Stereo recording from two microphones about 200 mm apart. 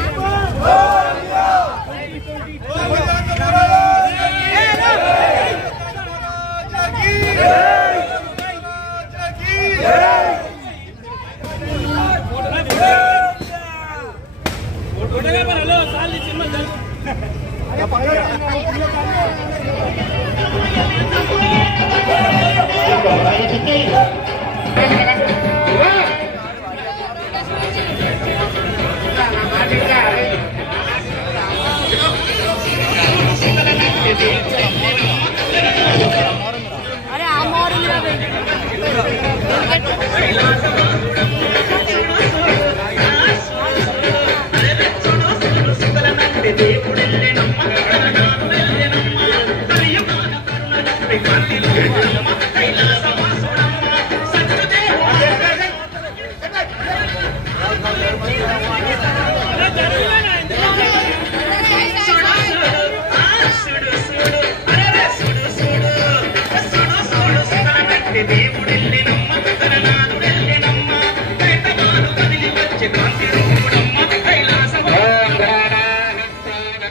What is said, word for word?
अरे आमोर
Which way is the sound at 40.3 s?
55° left (ahead or behind).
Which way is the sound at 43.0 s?
50° left (ahead or behind).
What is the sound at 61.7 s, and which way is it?
Chatter, 45° left (ahead or behind).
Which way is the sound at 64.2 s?
50° left (ahead or behind).